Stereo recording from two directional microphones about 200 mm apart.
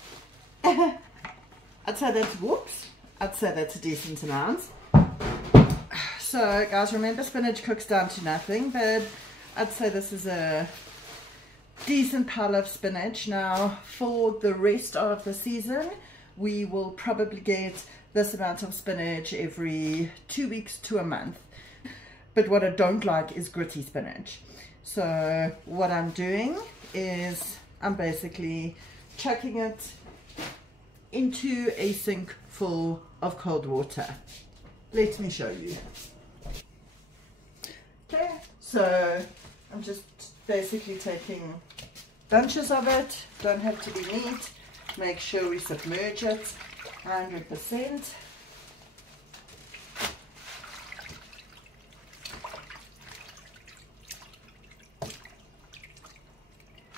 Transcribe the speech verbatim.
I'd say that's whoops. I'd say that's a decent amount. So guys, remember spinach cooks down to nothing, but I'd say this is a decent pile of spinach. Now for the rest of the season, we will probably get this amount of spinach every two weeks to a month. But what I don't like is gritty spinach. So what I'm doing is I'm basically chucking it into a sink full of cold water. Let me show you. Okay, so I'm just basically taking bunches of it, don't have to be neat. Make sure we submerge it one hundred percent.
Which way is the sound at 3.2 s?
Centre (ahead or behind).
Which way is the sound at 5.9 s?
5° left (ahead or behind).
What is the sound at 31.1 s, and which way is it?
Speech, centre (ahead or behind).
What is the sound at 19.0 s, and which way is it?
Speech, 5° left (ahead or behind).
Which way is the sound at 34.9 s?
15° right (ahead or behind).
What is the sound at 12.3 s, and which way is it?
Speech, 5° left (ahead or behind).